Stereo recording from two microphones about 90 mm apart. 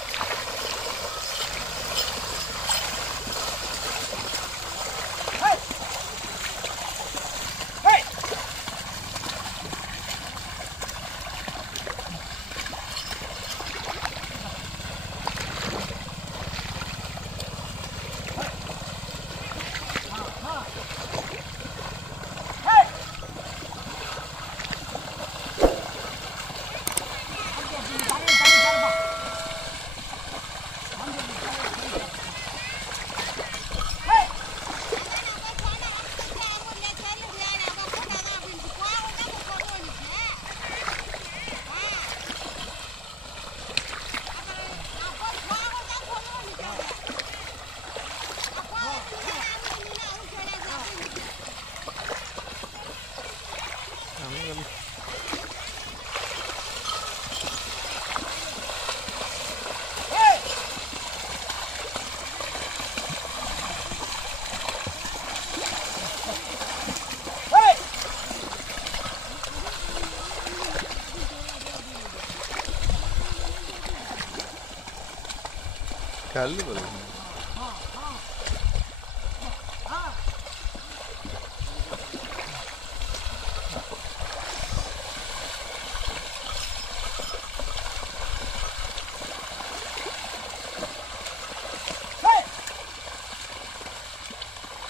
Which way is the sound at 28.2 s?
Centre (ahead or behind).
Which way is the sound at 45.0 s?
85° left.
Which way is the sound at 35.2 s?
90° left.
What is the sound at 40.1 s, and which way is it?
Splash, 75° left (ahead or behind).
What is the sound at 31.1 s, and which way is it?
Water, 5° right (ahead or behind).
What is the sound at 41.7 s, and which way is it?
Splash, 90° left.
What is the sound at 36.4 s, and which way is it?
Vehicle, 90° left.